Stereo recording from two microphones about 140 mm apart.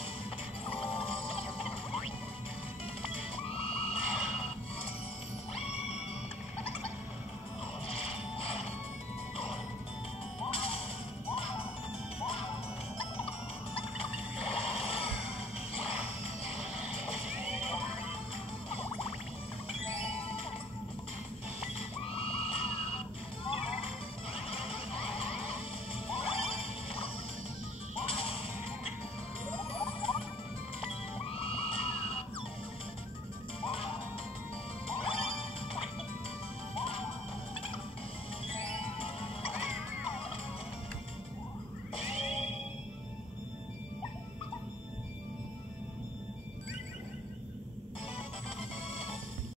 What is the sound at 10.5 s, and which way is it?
Whip, 45° left (ahead or behind).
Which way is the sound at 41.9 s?
45° left (ahead or behind).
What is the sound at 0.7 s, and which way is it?
Music, 40° left (ahead or behind).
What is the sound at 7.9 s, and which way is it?
Music, 45° left (ahead or behind).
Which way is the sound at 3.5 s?
45° left (ahead or behind).